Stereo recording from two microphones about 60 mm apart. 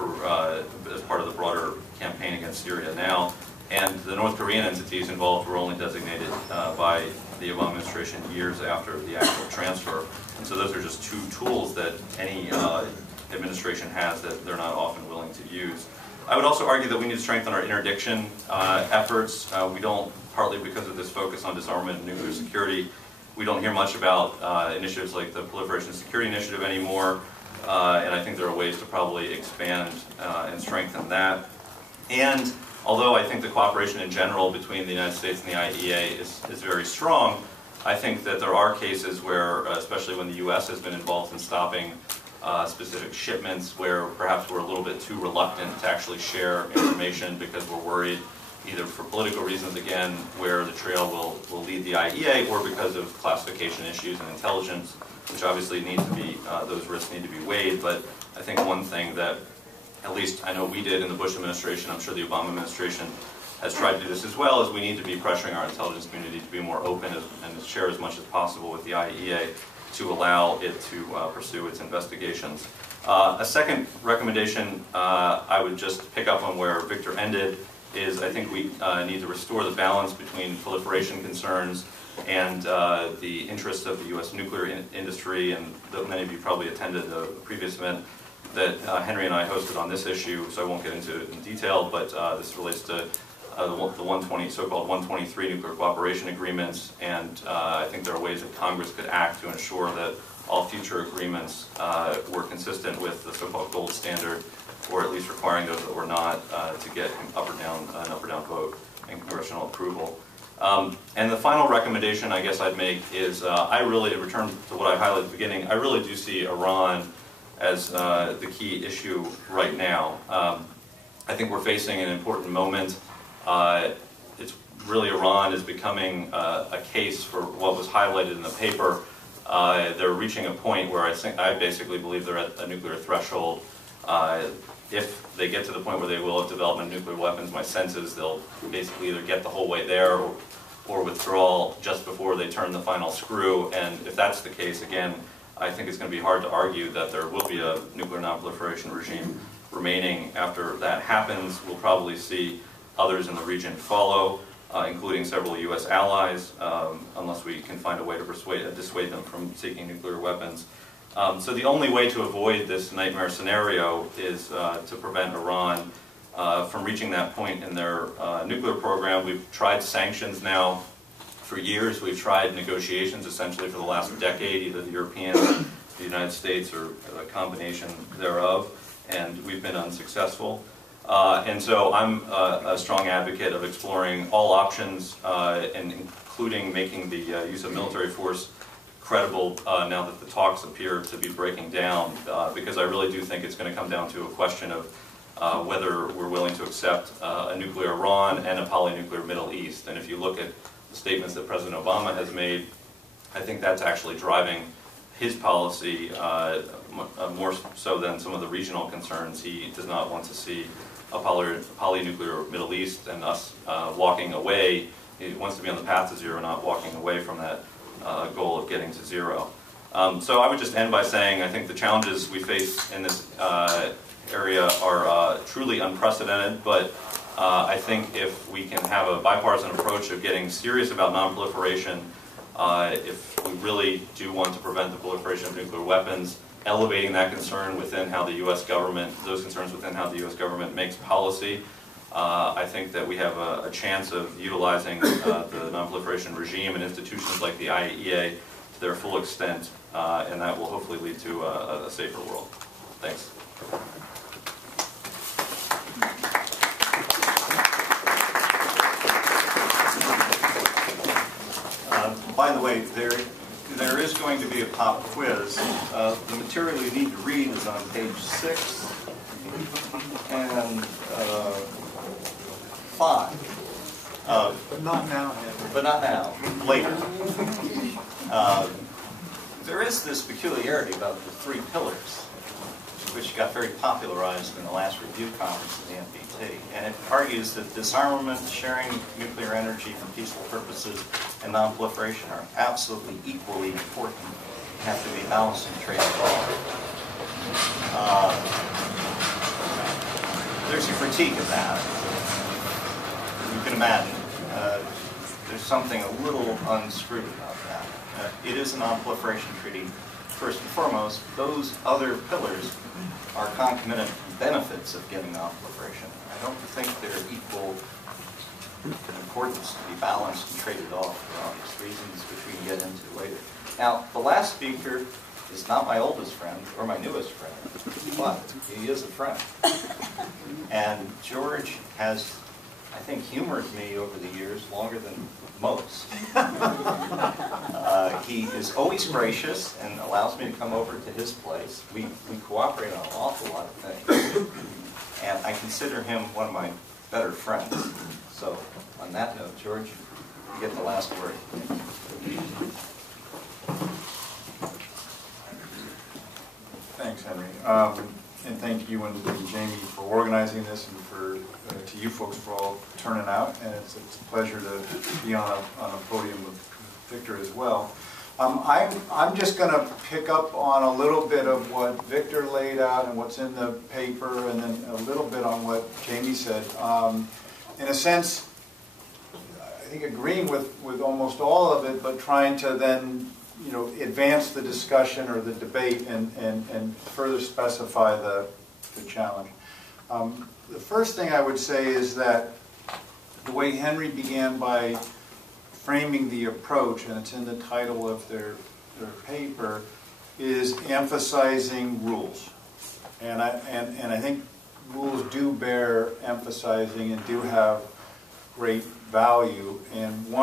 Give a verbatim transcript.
uh, as part of the broader campaign against Syria now. And the North Korean entities involved were only designated uh, by the Obama administration years after the actual transfer. And so those are just two tools that any uh, administration has that they're not often willing to use. I would also argue that we need to strengthen our interdiction uh, efforts. Uh, we don't, partly because of this focus on disarmament and nuclear security, we don't hear much about uh, initiatives like the Proliferation Security Initiative anymore, uh, and I think there are ways to probably expand uh, and strengthen that. And although I think the cooperation in general between the United States and the I E A is, is very strong, I think that there are cases where, uh, especially when the U S has been involved in stopping uh, specific shipments, where perhaps we're a little bit too reluctant to actually share information because we're worried, either for political reasons, again, where the trail will, will lead the I E A, or because of classification issues and intelligence, which obviously need to be, uh, those risks need to be weighed. But I think one thing that, at least I know we did in the Bush administration, I'm sure the Obama administration has tried to do this as well, is we need to be pressuring our intelligence community to be more open as, and share as much as possible with the I E A to allow it to uh, pursue its investigations. Uh, a second recommendation, uh, I would just pick up on where Victor ended, is I think we uh, need to restore the balance between proliferation concerns and uh, the interests of the U S nuclear in industry, and many of you probably attended the previous event that uh, Henry and I hosted on this issue, so I won't get into it in detail, but uh, this relates to uh, the, the one twenty, so-called one twenty-three nuclear cooperation agreements, and uh, I think there are ways that Congress could act to ensure that all future agreements uh, were consistent with the so-called gold standard, or at least requiring those that were not uh, to get an up or down, uh, an up or down vote and congressional approval. Um, and the final recommendation I guess I'd make is uh, I really, to return to what I highlighted at the beginning, I really do see Iran as uh, the key issue right now. Um, I think we're facing an important moment. Uh, it's really, Iran is becoming uh, a case for what was highlighted in the paper. Uh, they're reaching a point where I think I basically believe they're at a nuclear threshold. Uh, if they get to the point where they will have developed nuclear weapons, my sense is they'll basically either get the whole way there or, or withdraw just before they turn the final screw. And if that's the case, again, I think it's going to be hard to argue that there will be a nuclear non-proliferation regime remaining after that happens. We'll probably see others in the region follow, uh, including several U S allies, um, unless we can find a way to persuade, uh, dissuade them from seeking nuclear weapons. Um, so the only way to avoid this nightmare scenario is uh, to prevent Iran uh, from reaching that point in their uh, nuclear program. We've tried sanctions now for years. We've tried negotiations essentially for the last decade, either the Europeans, the United States, or a combination thereof, and we've been unsuccessful. Uh, and so I'm uh, a strong advocate of exploring all options, uh, and including making the uh, use of military force credible uh, now that the talks appear to be breaking down, uh, because I really do think it's going to come down to a question of uh, whether we're willing to accept uh, a nuclear Iran and a polynuclear Middle East. And if you look at the statements that President Obama has made, I think that's actually driving his policy uh, uh, more so than some of the regional concerns. He does not want to see a poly polynuclear Middle East and us uh, walking away. He wants to be on the path to zero, not walking away from that uh, goal of getting to zero. Um, so I would just end by saying I think the challenges we face in this uh, area are uh, truly unprecedented, but uh, I think if we can have a bipartisan approach of getting serious about non-proliferation, uh, if we really do want to prevent the proliferation of nuclear weapons, elevating that concern within how the U S government, those concerns within how the U S government makes policy, uh, I think that we have a, a chance of utilizing uh, the non-proliferation regime and institutions like the I A E A to their full extent, uh, and that will hopefully lead to a, a safer world. Thanks. Uh, by the way, there, there is going to be a pop quiz. Uh, the material you need to read is on page six and uh, five. Uh, but not now. But not now. Later. Uh, there is this peculiarity about the three pillars, which got very popularized in the last review conference of the N P T. And it argues that disarmament, sharing nuclear energy for peaceful purposes, and non-proliferation are absolutely equally important and have to be balanced in trade law. Uh, there's a critique of that. You can imagine. Uh, there's something a little unscrewed about that. Uh, it is a non-proliferation treaty. First and foremost, those other pillars are concomitant benefits of getting non-proliferation. I don't think they're equal in importance to be balanced and traded off for obvious reasons, which we can get into later. Now, the last speaker is not my oldest friend or my newest friend, but he is a friend. And George has, I think, humored me over the years longer than most. Uh, he is always gracious and allows me to come over to his place. We, we cooperate on an awful lot of things. And I consider him one of my better friends. So, on that note, George, you get the last word. Thanks, Henry. Um, and thank you and, and Jamie for organizing this, and for uh, to you folks for all turning out. And it's, it's a pleasure to be on a, on a podium with Victor as well. Um, I'm, I'm just going to pick up on a little bit of what Victor laid out and what's in the paper, and then a little bit on what Jamie said. Um, in a sense, I think agreeing with, with almost all of it, but trying to then, you know, advance the discussion or the debate and, and, and further specify the, the challenge. Um, the first thing I would say is that the way Henry began by framing the approach, and it's in the title of their, their paper, is emphasizing rules. And I, and, and I think rules do bear emphasizing and do have great value. And one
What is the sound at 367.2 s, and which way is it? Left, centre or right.
A man's voice, centre.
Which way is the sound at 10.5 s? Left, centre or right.
Centre.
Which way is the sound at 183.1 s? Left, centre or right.
Centre.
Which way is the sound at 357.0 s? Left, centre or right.
Centre.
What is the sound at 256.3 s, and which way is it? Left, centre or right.
Clapping, centre.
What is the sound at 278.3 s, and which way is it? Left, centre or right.
Speech, centre.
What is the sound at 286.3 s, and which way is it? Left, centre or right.
Speech, centre.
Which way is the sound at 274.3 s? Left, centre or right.
Centre.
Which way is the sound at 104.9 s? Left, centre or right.
Centre.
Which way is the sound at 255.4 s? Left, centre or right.
Centre.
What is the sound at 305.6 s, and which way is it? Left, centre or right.
Speech, centre.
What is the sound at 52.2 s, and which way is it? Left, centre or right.
Speech, centre.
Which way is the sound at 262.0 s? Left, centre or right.
Centre.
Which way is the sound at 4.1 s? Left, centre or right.
Centre.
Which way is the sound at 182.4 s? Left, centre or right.
Centre.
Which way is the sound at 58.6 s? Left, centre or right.
Centre.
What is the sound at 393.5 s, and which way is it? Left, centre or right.
Speech, centre.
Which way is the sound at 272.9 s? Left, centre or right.
Centre.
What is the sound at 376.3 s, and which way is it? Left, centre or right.
A man's voice, centre.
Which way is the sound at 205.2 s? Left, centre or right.
Centre.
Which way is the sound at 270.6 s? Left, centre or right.
Left.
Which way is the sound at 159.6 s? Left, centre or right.
Centre.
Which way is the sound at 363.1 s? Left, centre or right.
Centre.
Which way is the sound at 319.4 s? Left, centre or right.
Right.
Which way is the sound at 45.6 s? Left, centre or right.
Centre.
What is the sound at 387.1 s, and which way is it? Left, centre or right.
Speech, centre.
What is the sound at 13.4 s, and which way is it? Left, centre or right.
Speech, centre.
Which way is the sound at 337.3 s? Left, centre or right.
Centre.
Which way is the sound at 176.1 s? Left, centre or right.
Centre.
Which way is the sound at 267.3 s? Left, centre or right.
Centre.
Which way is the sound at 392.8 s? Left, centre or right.
Centre.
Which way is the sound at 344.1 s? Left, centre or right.
Centre.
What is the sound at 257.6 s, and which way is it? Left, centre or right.
Applause, right.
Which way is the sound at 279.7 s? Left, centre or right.
Centre.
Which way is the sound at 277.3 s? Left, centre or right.
Right.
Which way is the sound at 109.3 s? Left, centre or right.
Centre.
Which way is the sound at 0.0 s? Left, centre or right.
Centre.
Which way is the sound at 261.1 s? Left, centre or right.
Right.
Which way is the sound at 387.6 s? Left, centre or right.
Centre.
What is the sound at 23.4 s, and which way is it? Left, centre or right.
Speech, centre.